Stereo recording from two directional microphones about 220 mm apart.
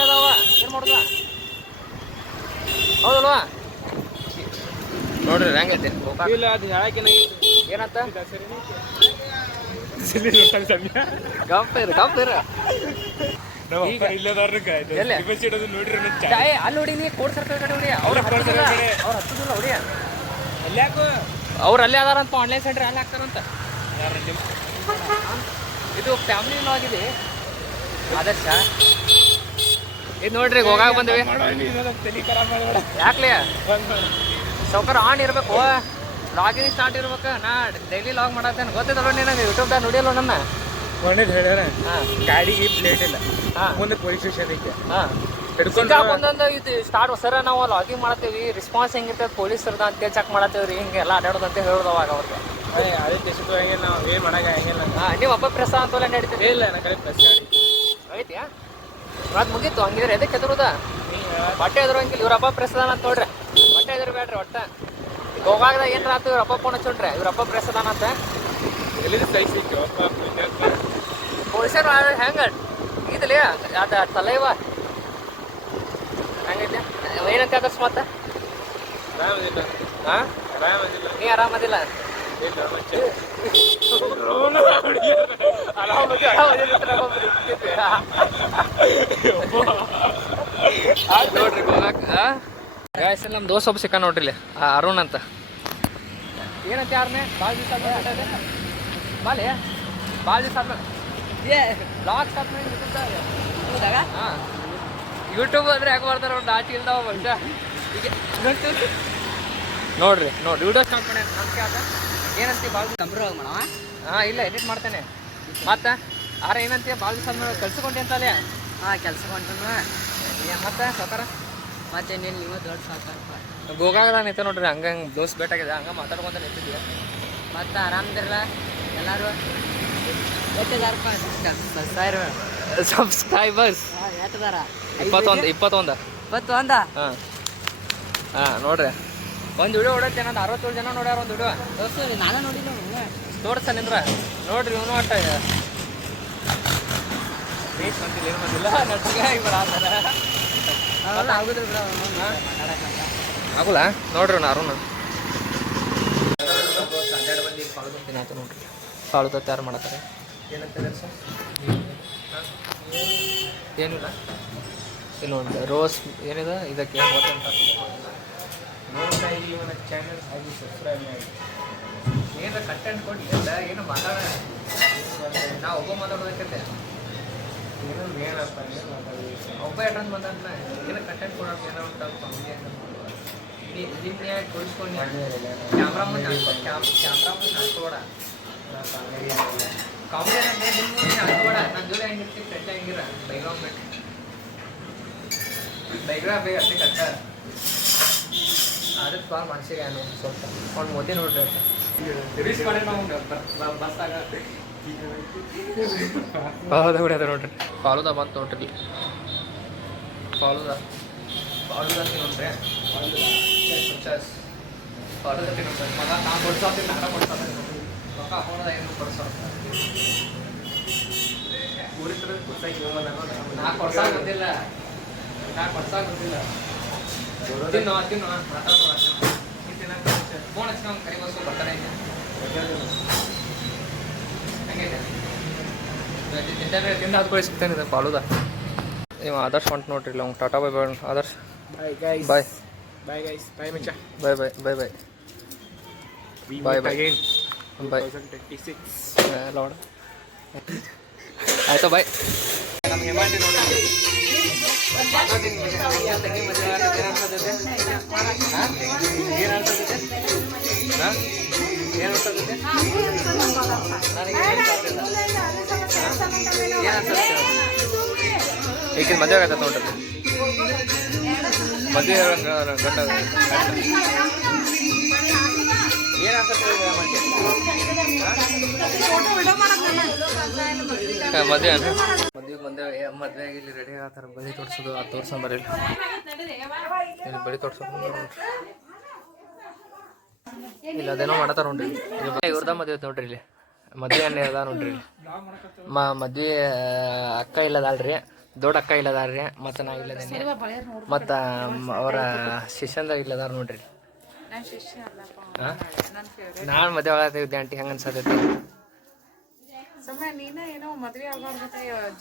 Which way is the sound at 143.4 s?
Centre (ahead or behind).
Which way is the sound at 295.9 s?
15° left (ahead or behind).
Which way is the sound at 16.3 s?
10° left (ahead or behind).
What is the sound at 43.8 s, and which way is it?
Speech, 15° left (ahead or behind).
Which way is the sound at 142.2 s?
25° left (ahead or behind).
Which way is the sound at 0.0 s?
Centre (ahead or behind).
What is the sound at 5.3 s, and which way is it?
Speech, 5° left (ahead or behind).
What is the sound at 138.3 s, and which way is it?
Speech, 20° right (ahead or behind).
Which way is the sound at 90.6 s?
35° left (ahead or behind).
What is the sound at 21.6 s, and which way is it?
Speech, 5° left (ahead or behind).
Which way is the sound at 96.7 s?
15° right (ahead or behind).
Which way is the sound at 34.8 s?
10° right (ahead or behind).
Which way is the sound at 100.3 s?
10° right (ahead or behind).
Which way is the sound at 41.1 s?
15° left (ahead or behind).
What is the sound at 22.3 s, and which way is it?
Speech, 30° left (ahead or behind).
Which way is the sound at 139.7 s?
20° left (ahead or behind).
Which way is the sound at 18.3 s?
35° left (ahead or behind).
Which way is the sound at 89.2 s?
25° left (ahead or behind).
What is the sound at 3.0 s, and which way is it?
Vehicle, centre (ahead or behind).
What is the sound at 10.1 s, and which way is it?
Speech, 45° right (ahead or behind).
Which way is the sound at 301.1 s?
10° left (ahead or behind).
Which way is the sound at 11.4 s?
10° left (ahead or behind).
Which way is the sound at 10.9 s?
50° left (ahead or behind).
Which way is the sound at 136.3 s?
Centre (ahead or behind).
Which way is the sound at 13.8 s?
35° left (ahead or behind).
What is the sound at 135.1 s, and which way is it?
Speech, 35° right (ahead or behind).